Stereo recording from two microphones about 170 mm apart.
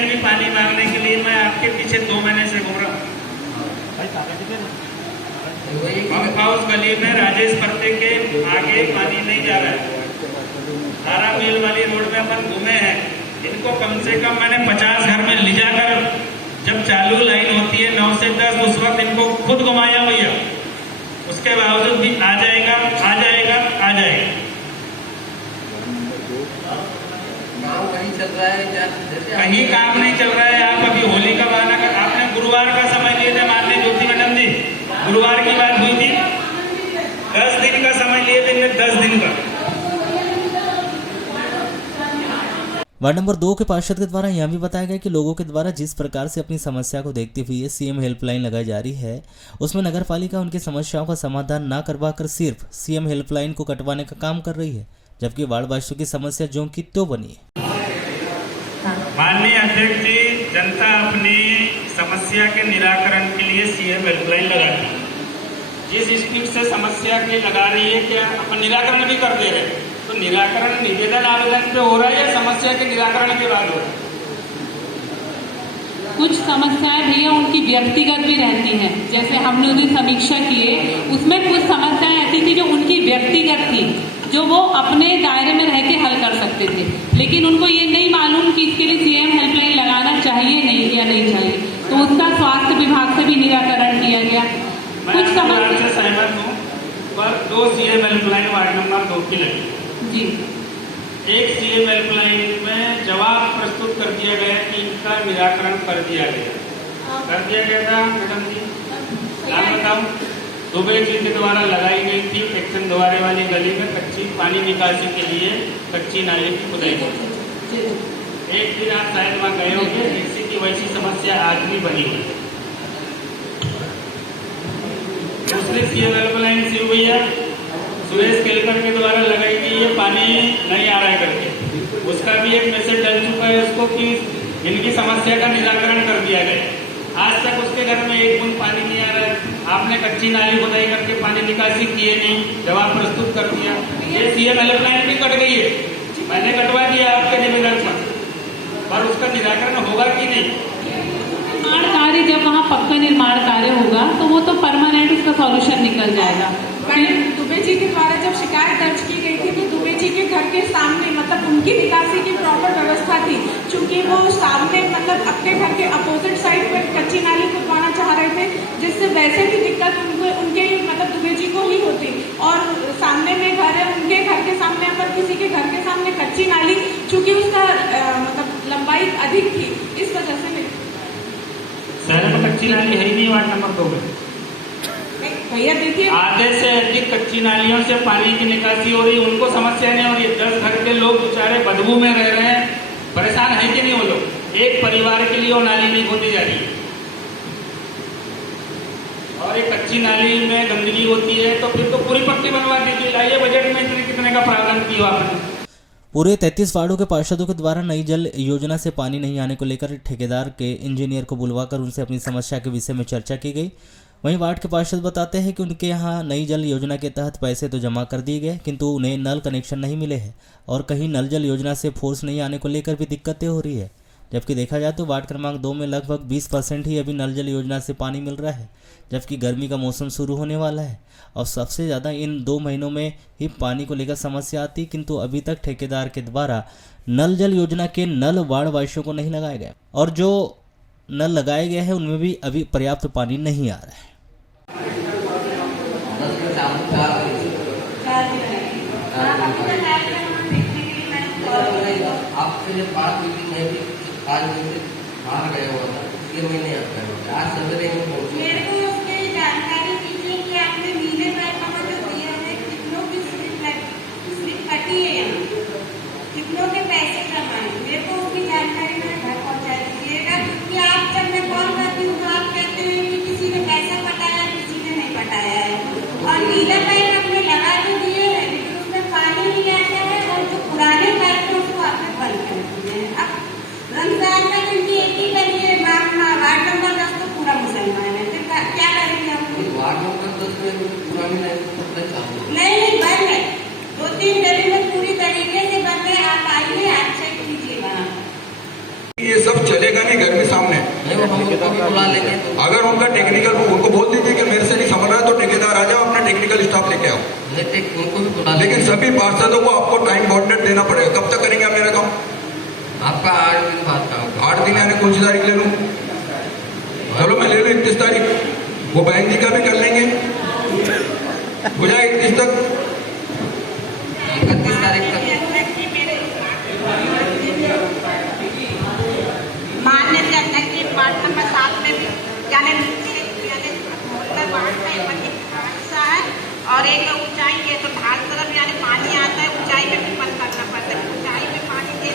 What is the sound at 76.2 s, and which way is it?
A woman's voice, 30° left (ahead or behind).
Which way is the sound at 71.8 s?
30° left (ahead or behind).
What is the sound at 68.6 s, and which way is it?
A man's voice, 35° left (ahead or behind).